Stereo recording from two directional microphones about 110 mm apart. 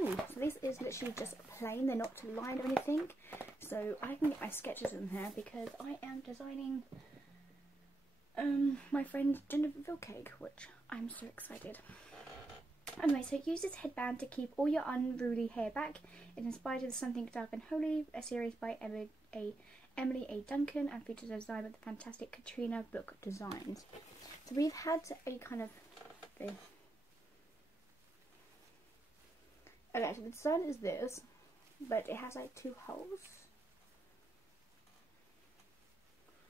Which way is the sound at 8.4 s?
10° left (ahead or behind).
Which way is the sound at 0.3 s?
20° left (ahead or behind).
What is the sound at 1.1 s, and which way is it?
Speech, 25° left (ahead or behind).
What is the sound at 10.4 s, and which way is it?
Speech, 10° left (ahead or behind).